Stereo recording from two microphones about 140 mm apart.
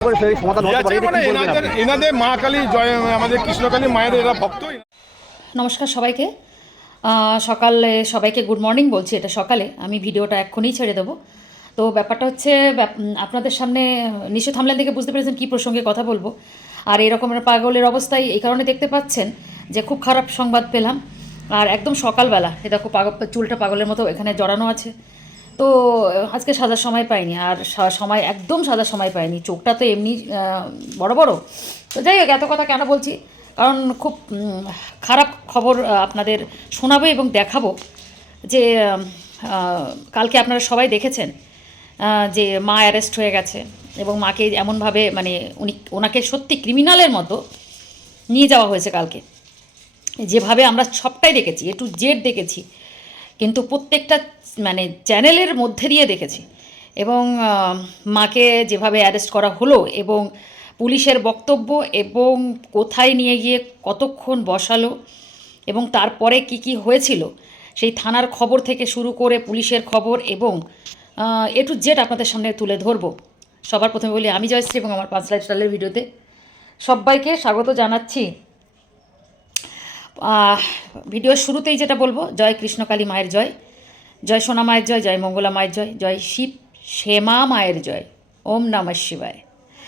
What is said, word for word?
এনাদের মা কালী জয় আমাদের কৃষ্ণকালী মায়ের এরা ভক্ত। নমস্কার সবাইকে, সকালে সবাইকে গুড মর্নিং বলছি। এটা সকালে, আমি ভিডিওটা এক্ষুনি ছেড়ে দেবো। তো ব্যাপারটা হচ্ছে আপনাদের সামনে নিশ্চয় থাম্বনেল থেকে বুঝতে পেরেছেন কী প্রসঙ্গে কথা বলবো। আর এরকমের পাগলের অবস্থায় এই কারণে দেখতে পাচ্ছেন যে খুব খারাপ সংবাদ পেলাম। আর একদম সকালবেলা এ দেখো পাগল, চুলটা পাগলের মতো এখানে জড়ানো আছে। তো আজকে সাজার সময় পাইনি, আর সময় একদম সাজার সময় পাইনি। চোখটা তো এমনি বড় বড়। তো যাই হোক, এত কথা কেন বলছি, কারণ খুব খারাপ খবর আপনাদের শোনাবো এবং দেখাবো। যে কালকে আপনারা সবাই দেখেছেন যে মা অ্যারেস্ট হয়ে গেছে এবং মাকে এমনভাবে মানে উনি ওনাকে সত্যি ক্রিমিনালের মতো নিয়ে যাওয়া হয়েছে কালকে। যেভাবে আমরা সবটাই দেখেছি, এ টু জেড দেখেছি, কিন্তু প্রত্যেকটা মানে চ্যানেলের মধ্যে দিয়ে দেখেছি। এবং মাকে যেভাবে অ্যারেস্ট করা হলো এবং পুলিশের বক্তব্য এবং কোথায় নিয়ে গিয়ে কতক্ষণ বসালো এবং তারপরে কি কি হয়েছিল, সেই থানার খবর থেকে শুরু করে পুলিশের খবর এবং এ টু জেড আপনাদের সামনে তুলে ধরবো। সবার প্রথমে বলি, আমি জয়শ্রী এবং আমার পাঁচ লাইফস্টাইলের ভিডিওতে সবাইকে স্বাগত জানাচ্ছি। ভিডিওর শুরুতেই যেটা বলবো, জয় কৃষ্ণকালী মায়ের জয়, জয় সোনা মায়ের জয়, জয় মঙ্গলা মায়ের জয়, জয় শিব শ্যামা মায়ের জয়, ওম নমঃ শিবায়।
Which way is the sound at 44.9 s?
15° left (ahead or behind).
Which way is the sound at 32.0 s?
10° left (ahead or behind).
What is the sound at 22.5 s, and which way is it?
A woman's voice, 15° left (ahead or behind).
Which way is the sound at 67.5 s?
20° left (ahead or behind).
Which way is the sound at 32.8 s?
20° left (ahead or behind).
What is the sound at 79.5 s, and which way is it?
Speech, 20° left (ahead or behind).